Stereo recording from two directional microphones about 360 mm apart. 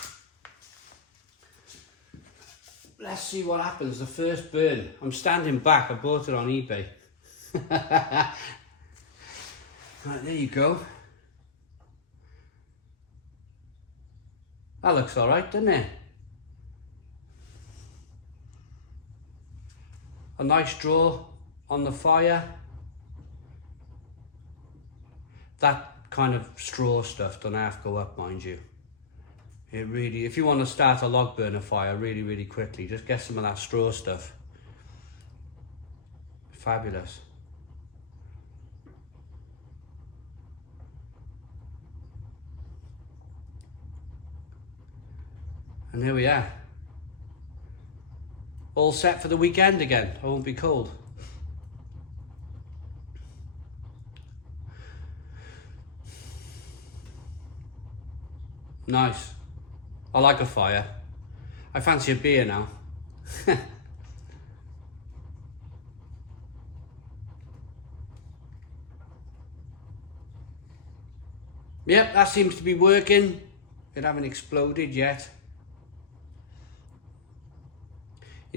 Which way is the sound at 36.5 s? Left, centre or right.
Left.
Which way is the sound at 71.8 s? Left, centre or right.
Left.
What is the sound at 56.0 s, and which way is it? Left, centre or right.
Snort, left.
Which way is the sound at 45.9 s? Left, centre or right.
Left.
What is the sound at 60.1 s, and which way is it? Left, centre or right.
A man's voice, left.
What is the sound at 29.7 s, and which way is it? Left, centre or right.
Speech, left.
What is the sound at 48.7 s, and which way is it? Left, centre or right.
A man's voice, left.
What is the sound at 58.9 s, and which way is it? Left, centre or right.
Heart sounds, left.